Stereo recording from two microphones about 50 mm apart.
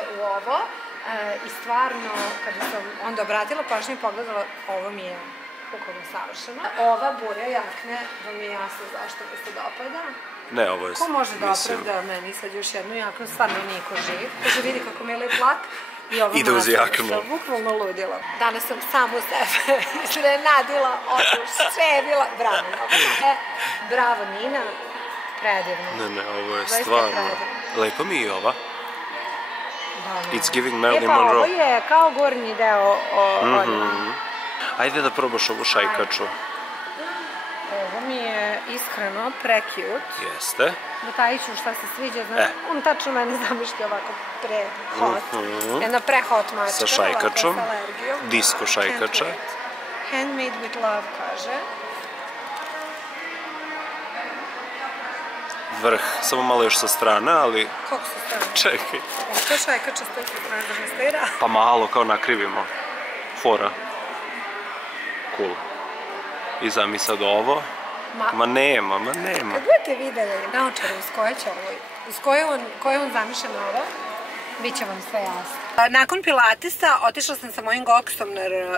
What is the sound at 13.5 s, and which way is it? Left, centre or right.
A woman's voice, centre.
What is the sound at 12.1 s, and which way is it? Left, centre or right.
A woman's voice, right.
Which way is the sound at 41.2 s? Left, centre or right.
Left.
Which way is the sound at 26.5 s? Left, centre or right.
Centre.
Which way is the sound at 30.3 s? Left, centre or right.
Centre.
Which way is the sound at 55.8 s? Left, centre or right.
Centre.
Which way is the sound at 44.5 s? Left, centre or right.
Centre.